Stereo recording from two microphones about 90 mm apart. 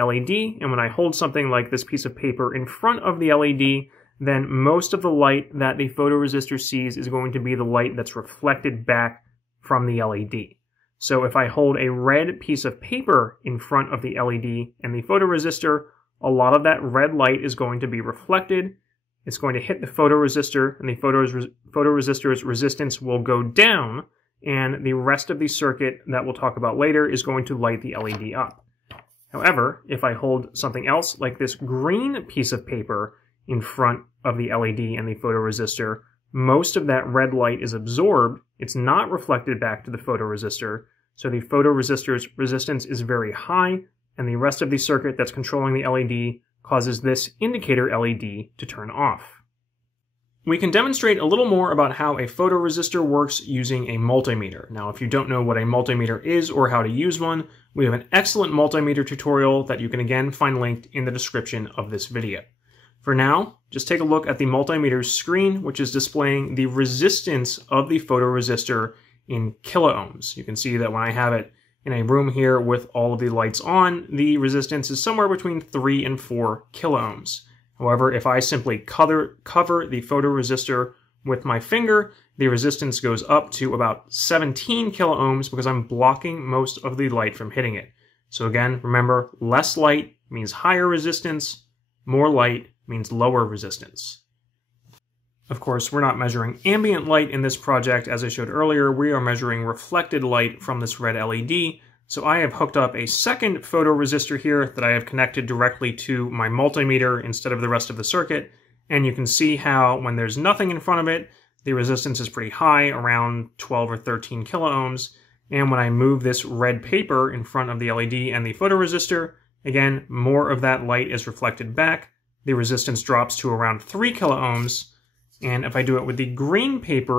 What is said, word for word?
L E D, and when I hold something like this piece of paper in front of the L E D, then most of the light that the photoresistor sees is going to be the light that's reflected back from the L E D. So if I hold a red piece of paper in front of the L E D and the photoresistor, a lot of that red light is going to be reflected. It's going to hit the photoresistor, and the photoresistor's resistance will go down, and the rest of the circuit that we'll talk about later is going to light the L E D up. However, if I hold something else like this green piece of paper in front of the L E D and the photoresistor, most of that red light is absorbed. It's not reflected back to the photoresistor, so the photoresistor's resistance is very high, and the rest of the circuit that's controlling the L E D causes this indicator L E D to turn off. We can demonstrate a little more about how a photoresistor works using a multimeter. Now, if you don't know what a multimeter is or how to use one, we have an excellent multimeter tutorial that you can again find linked in the description of this video. For now, just take a look at the multimeter's screen, which is displaying the resistance of the photoresistor in kiloohms. You can see that when I have it in a room here with all of the lights on, the resistance is somewhere between three and four kiloohms. However, if I simply cover, cover the photoresistor with my finger, the resistance goes up to about seventeen kiloohms because I'm blocking most of the light from hitting it. So again, remember, less light means higher resistance, more light means lower resistance. Of course, we're not measuring ambient light in this project. As I showed earlier, we are measuring reflected light from this red L E D. So I have hooked up a second photoresistor here that I have connected directly to my multimeter instead of the rest of the circuit. And you can see how when there's nothing in front of it, the resistance is pretty high, around twelve or thirteen kiloohms. And when I move this red paper in front of the L E D and the photoresistor, again, more of that light is reflected back. The resistance drops to around three kiloohms. And if I do it with the green paper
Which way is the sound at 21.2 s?
15° left (ahead or behind).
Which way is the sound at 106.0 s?
15° left (ahead or behind).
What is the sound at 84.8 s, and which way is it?
Speech, 10° left (ahead or behind).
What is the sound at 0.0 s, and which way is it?
Speech, 15° left (ahead or behind).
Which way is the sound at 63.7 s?
10° left (ahead or behind).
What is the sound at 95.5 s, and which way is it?
Speech, 25° left (ahead or behind).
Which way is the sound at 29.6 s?
20° left (ahead or behind).